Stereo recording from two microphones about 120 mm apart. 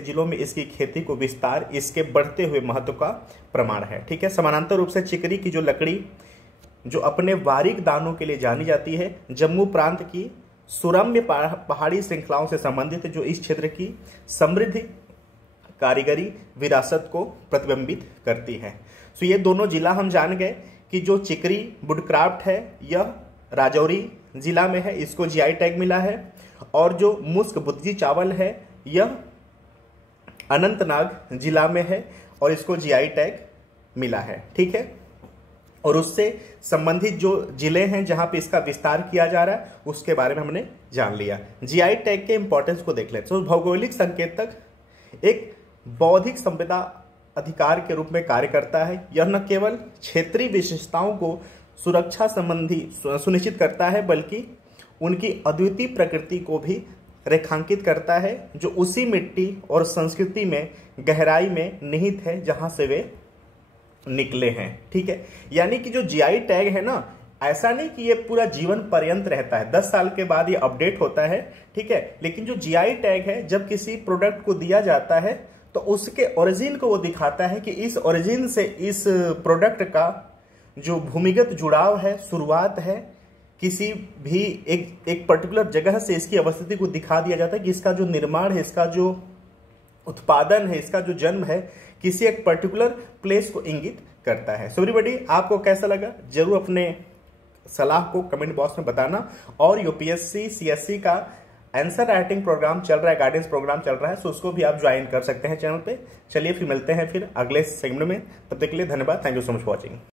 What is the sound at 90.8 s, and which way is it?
Speech, 15° right (ahead or behind).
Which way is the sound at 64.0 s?
15° right (ahead or behind).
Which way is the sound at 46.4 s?
20° right (ahead or behind).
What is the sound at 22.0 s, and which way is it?
A man's voice, 25° right (ahead or behind).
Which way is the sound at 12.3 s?
20° right (ahead or behind).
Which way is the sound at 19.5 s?
20° right (ahead or behind).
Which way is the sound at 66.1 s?
20° right (ahead or behind).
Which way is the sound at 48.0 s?
15° right (ahead or behind).